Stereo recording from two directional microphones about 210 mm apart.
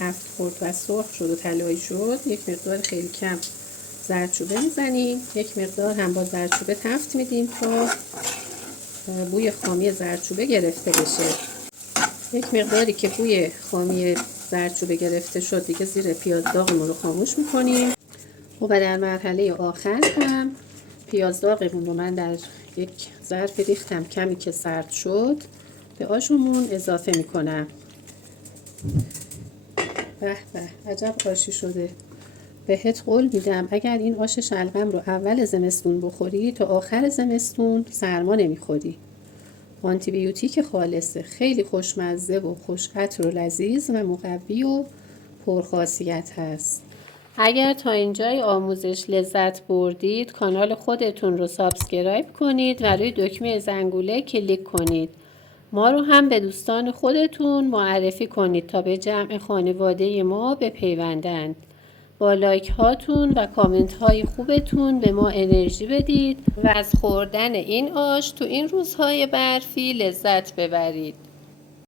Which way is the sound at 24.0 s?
45° left (ahead or behind).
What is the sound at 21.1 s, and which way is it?
A woman's voice, 45° left (ahead or behind).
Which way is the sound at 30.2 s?
45° left (ahead or behind).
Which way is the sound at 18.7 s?
45° left (ahead or behind).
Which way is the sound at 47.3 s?
20° left (ahead or behind).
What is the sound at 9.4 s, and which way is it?
A woman's voice, 45° left (ahead or behind).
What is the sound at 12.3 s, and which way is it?
A woman's voice, 40° left (ahead or behind).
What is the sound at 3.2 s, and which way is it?
A woman's voice, 45° left (ahead or behind).